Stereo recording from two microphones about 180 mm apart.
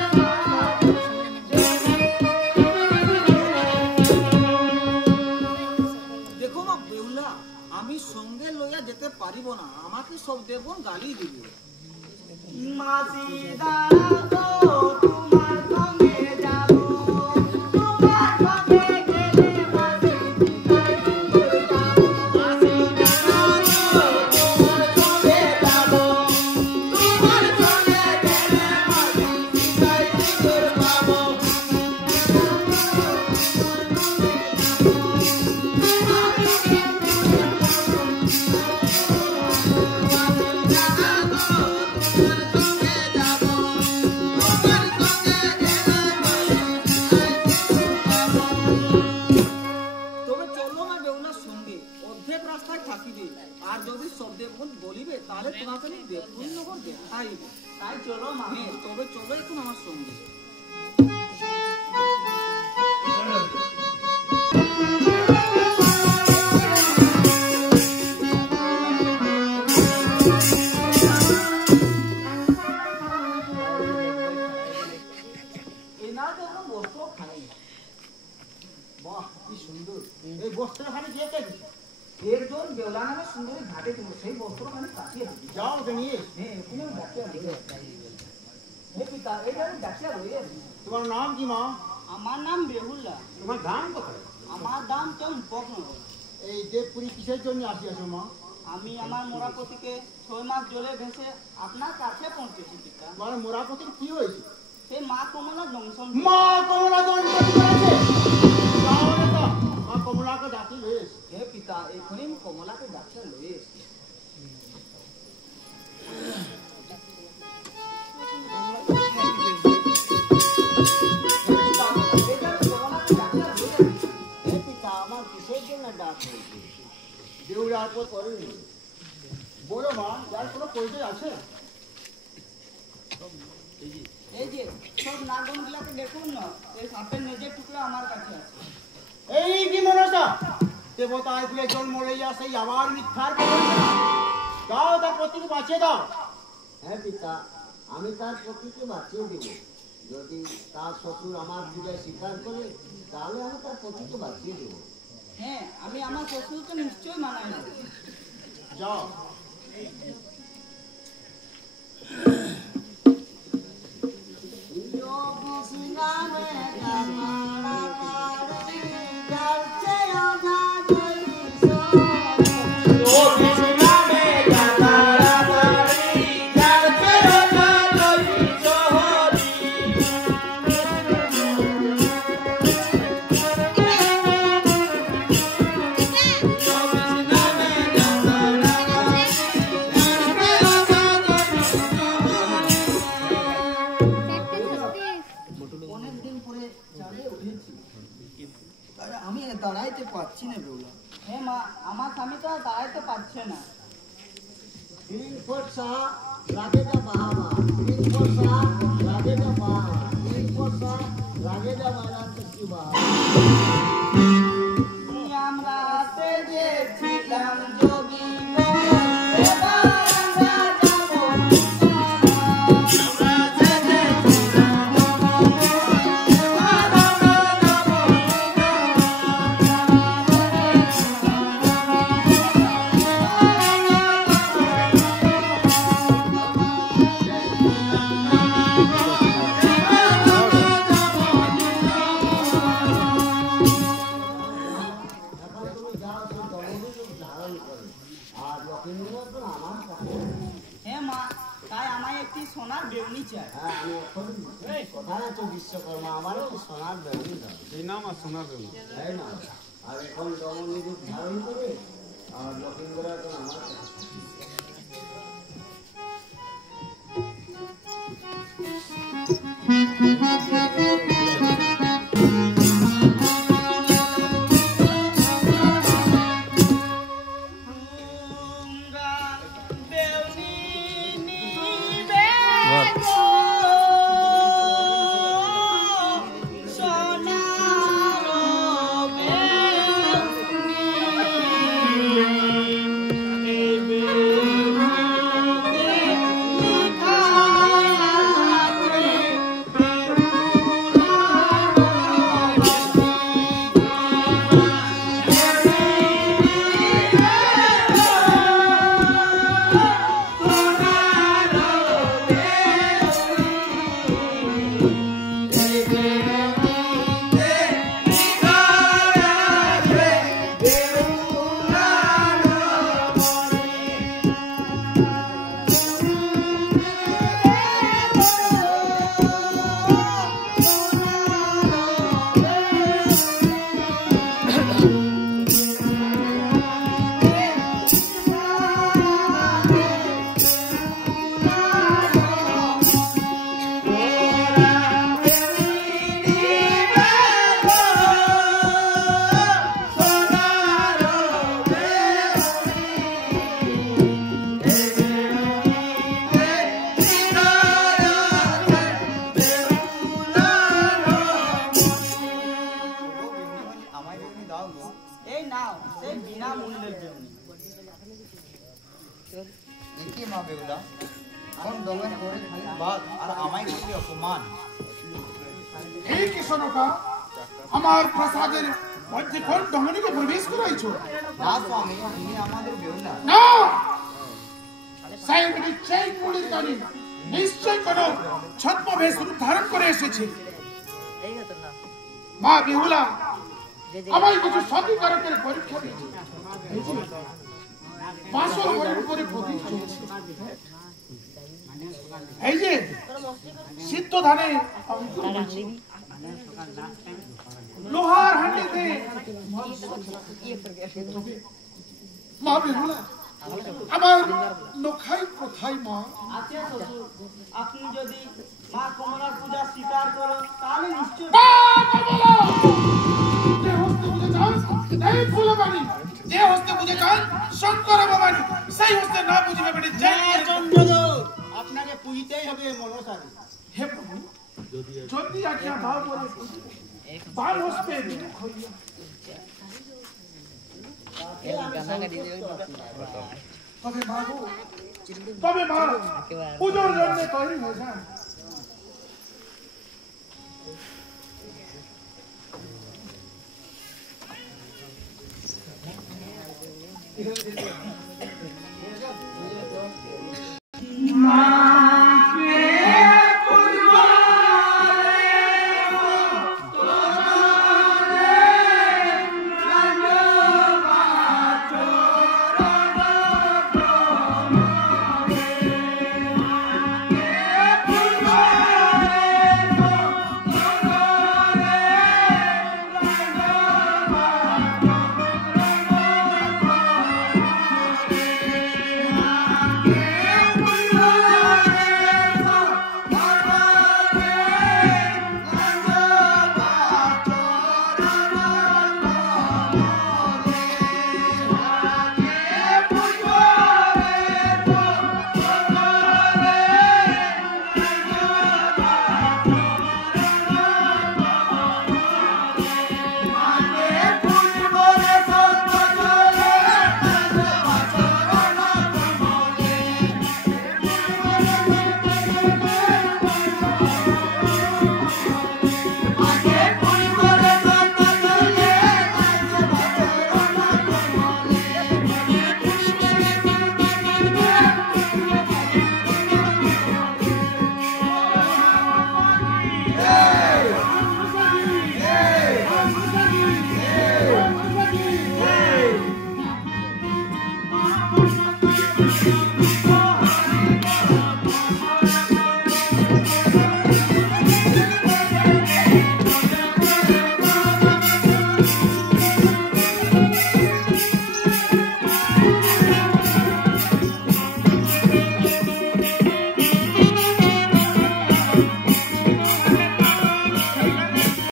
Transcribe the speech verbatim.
देखो मा बेहुला आमी संगे लइया जेते पारिबो ना आमाके सब देबन गाली दिबे मासी दादा तो तुम्हार संगे जाबो तुम्हार संगे गेले मासी ताई जाबो मासी दादा तो तुम्हार संगे जाबो तुम्हार संगे गेले मासी ताई जाबो चलो मामी तबे चलो এখন আমার সঙ্গে এনা তো বস্ত্র খাই বাহ কি সুন্দর এই বস্ত্রখানি কে কেটে একজন বেউলা নামে সুন্দরী ঘাটে ছিল সেই বস্ত্রখানি কাটিয়ে যাও ওকে নিয়ে হ্যাঁ ওখানে ডাকিয়া দিও হে পিতা এইটা ডাকিয়া রয়ে তোমার নাম কি মা আমার নাম বেহুলা তোমার দাম কত আমার দাম কেমন পকন এই দেবপুরি কিসের জন্য আসিয়াছো মা আমি আমার মোরাপতিকে ছয় মাস জলে ভেসে আপনার কাছে পৌঁছেছি পিতা তোমার মোরাপতির কি হয়েছে সেই মা কমলা দংশন মা কমলা দংশন করেছে যাও রে তো মা কমলাকে ডাকি লয়ে হে পিতা এখনই কমলাকে ডাকিয়া লয়ে হে পিতা আমার কিসের জন্য ডাক হয়েছে দেউড়ার পর করে বলো মা যার কোনো পরিচয় আছে এই যে সব নাগনগুলাকে দেখুন না এই সাপের নেজের টুকরা আমার কাছে আছে এই কি মনসা দেবতায় বলে জন্ম লইয়া সেই আবার মিথ্যার দাও তার পতিকে বাঁচিয়ে দাও হ্যাঁ পিতা আমি তার পতিকে বাঁচিয়ে দেব যদি তার শ্বশুর আমার পূজায় স্বীকার করে তাহলে আমি তার পতিকে বাঁচিয়ে দেব হ্যাঁ আমি আমার শ্বশুরকে নিশ্চয়ই মানাই নেব যাও দাঁড়াইতে পারছি না বেউলা হে মা আমার স্বামীটা দাঁড়াইতে পারছে না তিন ফুট সাহা লাগেটা বাবা তিন ফুট সাহা লাগেটা বাবা তিন ফুট সাহা লাগেটা বাবা কি বাবা আমরা তে যে ছিলাম যোগী সোনার বেউনি চাই হ্যাঁ আমি এখন এই কোথায় তো বিশ্বকর্মা আমারও সোনার বেউনি দাও এই নাম আর সোনার বেউনি তাই না আর এখন দমনি রূপ ধারণ করে আর লক্ষিন্দরা তো আমার আমার প্রসাদের মধ্যে কোন দমনীকে প্রবেশ করাইছো? না স্বামী, তিনি আমাদের বেহুলা। না, সাইমনি চেইন পুলিশ জানি নিশ্চয় কোন ছদ্মবেশ ধারণ করে এসেছে। মা বেহুলা আমায় কিছু সতীকারকের পরীক্ষা দিয়েছে। পাঁচশো ঘরের উপরে প্রতীক চলছে। এই যে সিদ্ধ ধানে লোহার হান্ডিতে মা বেহুলা আমার নখাই কোথায় মা? আছে শ্বশুর, আপনি যদি মা কমলার পূজা স্বীকার করেন তাহলে নিশ্চয় মা কমলা যে হস্তে পূজা চান এই ফুল বাণী, যে হস্তে পূজা চান শঙ্কর বাবানি, সেই হস্তে না বুঝবে বেটে জয় চন্দ্রদূত আপনাকে পুজিতেই হবে মনসারে। হে প্রভু, যদি আজ্ঞা দাও বলে বাল হস্তে বিমুখ হইয়া তবে মা গো, তবে মা পূজার জন্য তৈরি হয়ে যান।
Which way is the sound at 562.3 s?
40° left (ahead or behind).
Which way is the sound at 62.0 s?
20° right (ahead or behind).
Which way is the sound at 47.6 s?
20° right (ahead or behind).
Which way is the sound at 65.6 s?
20° right (ahead or behind).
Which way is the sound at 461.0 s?
60° left (ahead or behind).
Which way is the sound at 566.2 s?
55° left (ahead or behind).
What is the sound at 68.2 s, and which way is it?
Music, 20° right (ahead or behind).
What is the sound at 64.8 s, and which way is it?
Music, centre (ahead or behind).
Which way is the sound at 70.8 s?
Centre (ahead or behind).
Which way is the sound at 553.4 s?
50° left (ahead or behind).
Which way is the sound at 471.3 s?
65° left (ahead or behind).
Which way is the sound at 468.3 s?
65° left (ahead or behind).